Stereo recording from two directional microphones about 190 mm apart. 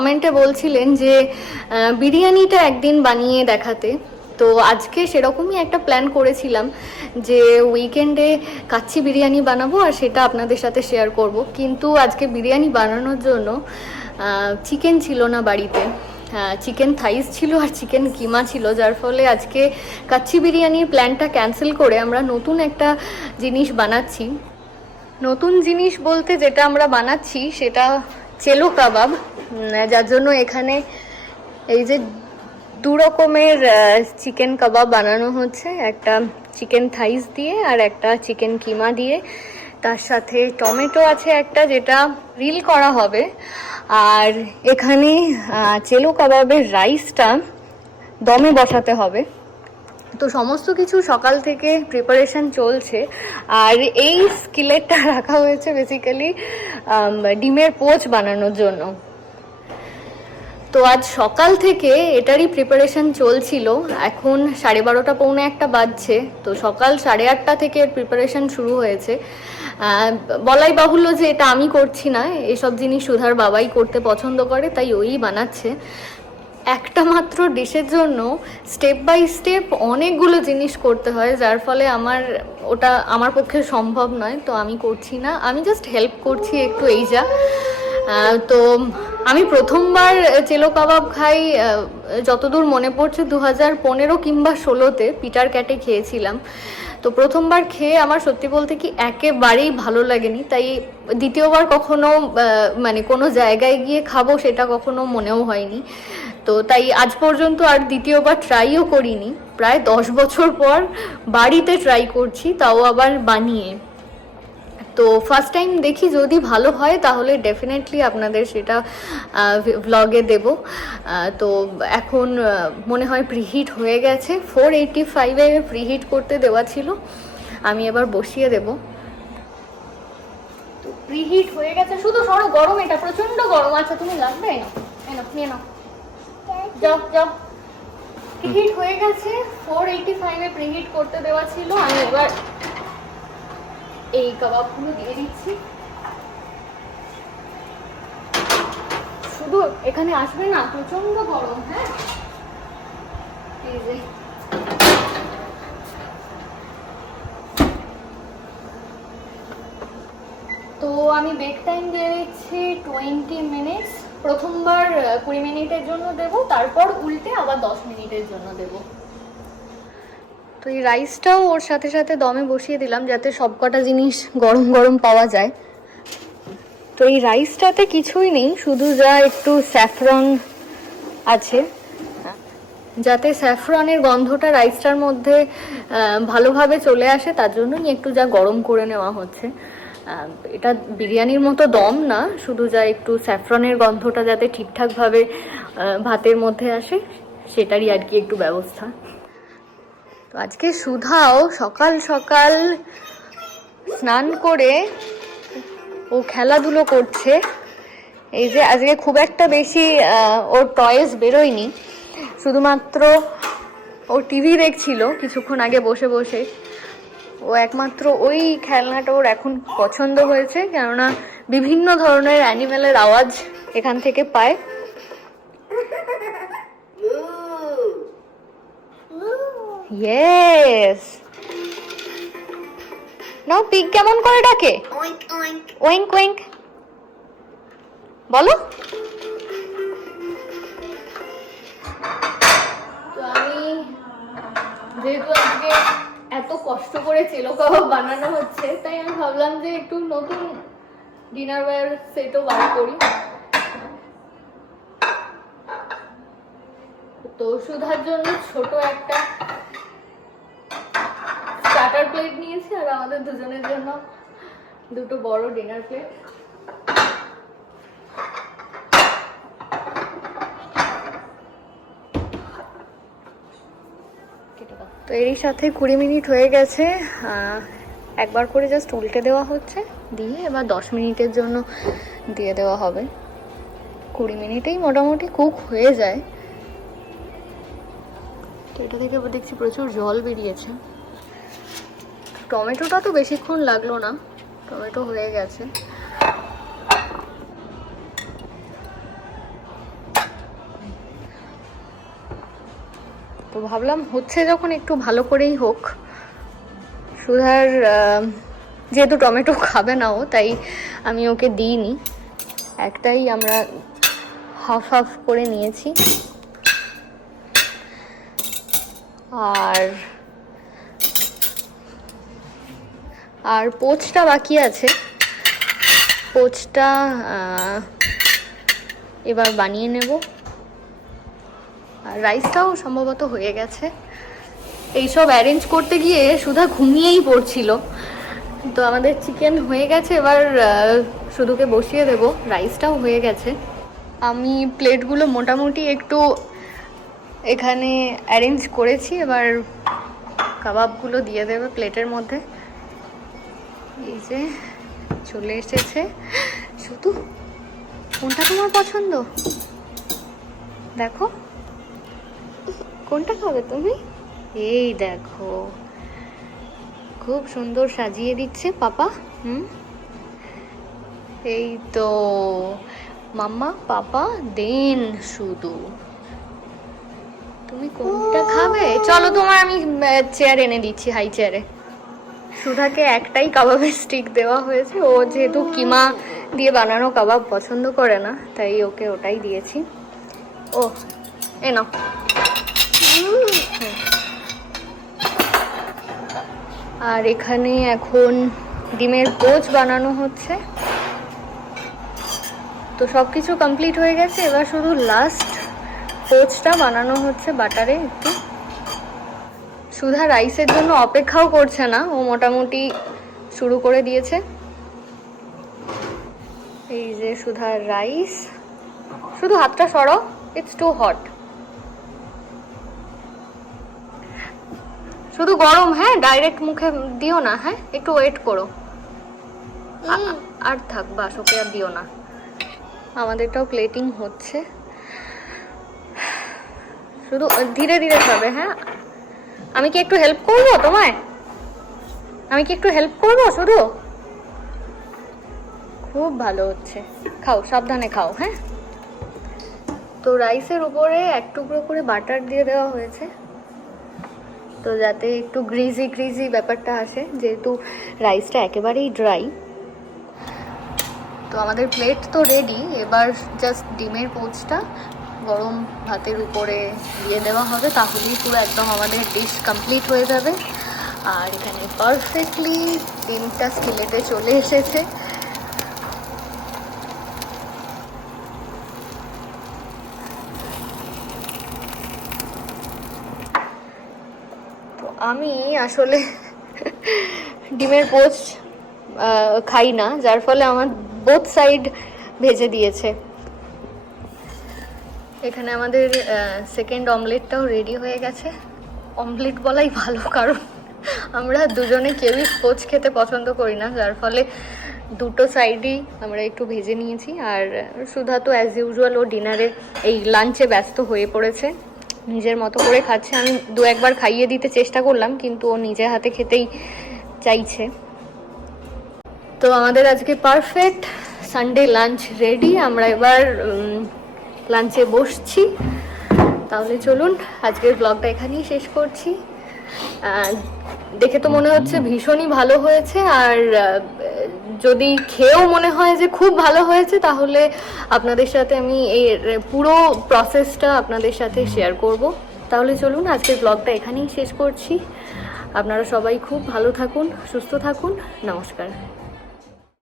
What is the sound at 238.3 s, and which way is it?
Speech, 5° left (ahead or behind).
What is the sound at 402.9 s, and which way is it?
A woman's voice, 10° left (ahead or behind).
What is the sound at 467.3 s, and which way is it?
Speech, 25° left (ahead or behind).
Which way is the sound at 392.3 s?
5° left (ahead or behind).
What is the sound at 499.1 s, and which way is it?
A woman's voice, 5° left (ahead or behind).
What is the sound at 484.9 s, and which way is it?
A woman's voice, 10° left (ahead or behind).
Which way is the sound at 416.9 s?
10° left (ahead or behind).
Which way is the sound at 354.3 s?
5° left (ahead or behind).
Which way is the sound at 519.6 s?
Centre (ahead or behind).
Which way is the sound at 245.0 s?
Centre (ahead or behind).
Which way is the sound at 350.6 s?
10° left (ahead or behind).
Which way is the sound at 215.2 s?
10° left (ahead or behind).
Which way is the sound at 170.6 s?
Centre (ahead or behind).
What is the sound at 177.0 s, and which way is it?
A woman's voice, 10° left (ahead or behind).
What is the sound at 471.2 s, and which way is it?
A woman's voice, 25° left (ahead or behind).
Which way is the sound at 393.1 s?
Centre (ahead or behind).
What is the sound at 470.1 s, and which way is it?
Speech, 5° left (ahead or behind).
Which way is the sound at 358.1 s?
5° left (ahead or behind).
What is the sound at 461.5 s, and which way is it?
Speech, 20° left (ahead or behind).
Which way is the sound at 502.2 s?
5° left (ahead or behind).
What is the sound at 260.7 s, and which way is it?
Dishes, 5° left (ahead or behind).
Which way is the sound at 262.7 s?
Centre (ahead or behind).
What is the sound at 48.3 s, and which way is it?
A woman's voice, 10° left (ahead or behind).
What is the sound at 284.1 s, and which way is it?
A woman's voice, 15° left (ahead or behind).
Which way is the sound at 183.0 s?
5° right (ahead or behind).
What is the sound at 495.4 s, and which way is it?
Dishes, 5° left (ahead or behind).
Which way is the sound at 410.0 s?
5° left (ahead or behind).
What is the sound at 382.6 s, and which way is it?
A woman's voice, 10° left (ahead or behind).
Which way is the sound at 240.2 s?
Centre (ahead or behind).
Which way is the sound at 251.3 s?
Centre (ahead or behind).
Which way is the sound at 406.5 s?
10° left (ahead or behind).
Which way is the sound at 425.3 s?
10° left (ahead or behind).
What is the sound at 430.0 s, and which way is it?
A woman's voice, 5° left (ahead or behind).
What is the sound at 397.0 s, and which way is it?
Speech, centre (ahead or behind).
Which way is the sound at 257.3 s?
Centre (ahead or behind).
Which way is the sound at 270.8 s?
Centre (ahead or behind).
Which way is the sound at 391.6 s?
5° left (ahead or behind).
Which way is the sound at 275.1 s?
5° left (ahead or behind).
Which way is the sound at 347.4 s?
Centre (ahead or behind).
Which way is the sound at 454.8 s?
10° left (ahead or behind).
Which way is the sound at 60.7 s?
Centre (ahead or behind).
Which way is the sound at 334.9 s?
Centre (ahead or behind).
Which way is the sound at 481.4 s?
5° left (ahead or behind).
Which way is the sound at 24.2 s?
Centre (ahead or behind).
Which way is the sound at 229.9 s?
5° left (ahead or behind).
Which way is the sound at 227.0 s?
Centre (ahead or behind).